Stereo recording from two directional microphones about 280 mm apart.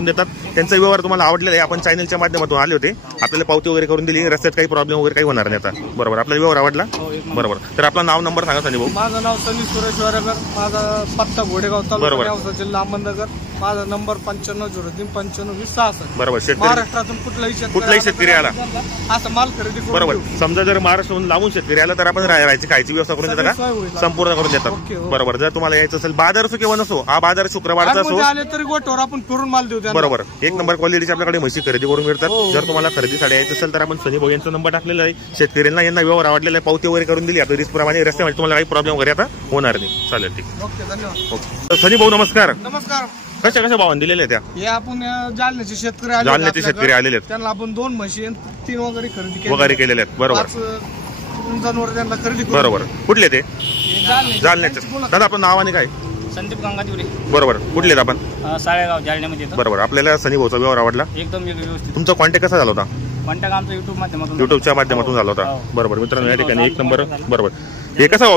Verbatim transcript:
देतात त्यांचा व्यवहार तुम्हाला आवडलेला आहे. आपण चॅनलच्या माध्यमातून आले होते, आपल्याला पावती वगैरे करून दिली, रस्त्यात काही प्रॉब्लेम वगैरे काही होणार नाही आता. बरोबर, आपला व्यवहार आवडला. बरोबर, तर आपलं नाव नंबर सांगा संजय भाऊ. माझं नाव सनी सुरेश वारेकर, माझा पत्ता घोडेगाव तालुका जिल्हा अहमदनगर, माझा नंबर पंच्याण्णव झिरो तीन पंच्याण्णव वीस सहासष्ट. बरोबर, महाराष्ट्रातून कुठलाही कुठलाही शेतकरी आला असं माल खरेदी. बरोबर, समजा जर महाराष्ट्रातून लांबून शेतकरी आला तर आपण राहायची खायची व्यवस्था करून देतात का, संपूर्ण करून देतात. बरोबर, जर तुम्हाला यायचं असेल बाजार असो किंवा नसो, हा बाजार शुक्रवारचा असो आले तरी गोठवर आपण फिरून माल देऊ. बरोबर, एक नंबर क्वालिटीची आपल्याकडे म्हशी खरेदी करून मिळतात. जर तुम्हाला खरेदीसाठी यायचं असेल तर आपण सनी भाऊ यांचा नंबर टाकलेला आहे. शेतकऱ्यांना यांना व्यवहार आवडलेला आहे, पावती वगैरे करून दिली आपल्या रिस्कप्रमाणे. रस्त्यामध्ये तुम्हाला काही प्रॉब्लेम वगैरे आता होणार नाही. चालेल, ठीक. ओके, धन्यवाद. ओके, सनी भाऊ नमस्कार. नमस्कार. कशा कशा भावाने दिलेल्या त्या? हे आपण जालन्याचे शेतकरी आले, जालन्याचे शेतकरी आलेले आहेत, त्यांना आपण दोन म्हशी तीन वगैरे खरेदी वगैरे केलेले आहेत. बरोबर, जनावर त्यांना खरेदी. बरोबर, कुठले ते? जालन्याचे. दादा आपलं नाव आणि काय? संदीप गंगादिवरे. बरोबर, कुठले आपण? साळेगाव, जालन्यामध्ये. बरोबर, आपल्याला सनी भाऊचा व्यवहार आवडला एकदम व्यवस्थित. तुमचा कॉन्टॅक्ट कसा झाला होता? कॉन्टॅक्ट आमचा युट्यूब माध्यमातून युट्यूबच्या माध्यमातून झाला होता. बरोबर मित्रांनो, या ठिकाणी एक नंबर. बरोबर, हे कसा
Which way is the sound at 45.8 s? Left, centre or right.
Centre.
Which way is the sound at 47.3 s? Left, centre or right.
Centre.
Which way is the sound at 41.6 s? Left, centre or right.
Centre.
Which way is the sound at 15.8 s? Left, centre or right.
Centre.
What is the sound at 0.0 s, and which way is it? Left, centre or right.
Speech, centre.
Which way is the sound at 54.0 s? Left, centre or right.
Centre.